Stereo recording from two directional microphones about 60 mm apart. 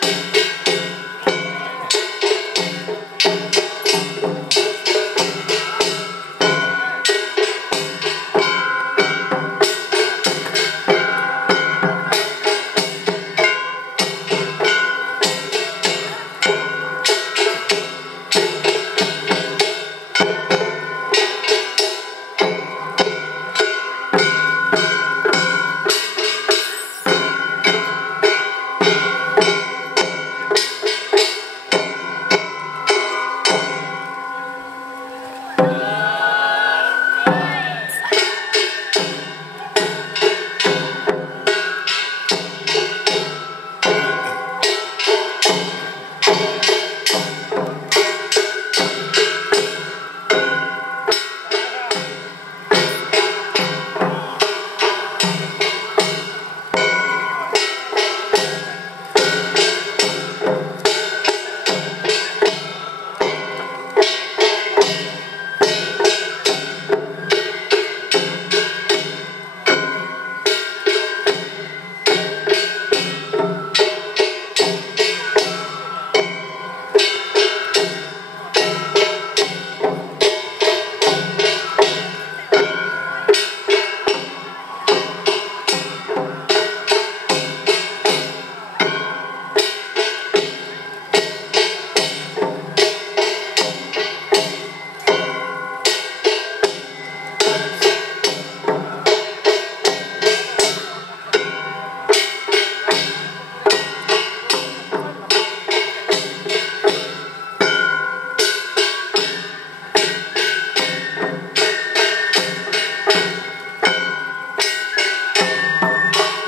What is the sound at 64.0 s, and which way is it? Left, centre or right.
Music, centre.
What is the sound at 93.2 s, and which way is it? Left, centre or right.
Music, centre.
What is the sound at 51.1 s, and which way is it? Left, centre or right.
Music, left.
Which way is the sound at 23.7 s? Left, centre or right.
Left.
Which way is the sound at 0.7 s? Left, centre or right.
Centre.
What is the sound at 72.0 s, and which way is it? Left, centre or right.
Music, left.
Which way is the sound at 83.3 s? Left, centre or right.
Centre.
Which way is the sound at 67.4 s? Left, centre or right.
Left.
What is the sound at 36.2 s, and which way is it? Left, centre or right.
Music, left.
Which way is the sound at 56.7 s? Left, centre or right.
Centre.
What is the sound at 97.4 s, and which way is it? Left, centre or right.
Percussion, centre.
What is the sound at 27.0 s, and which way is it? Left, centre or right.
Bell, left.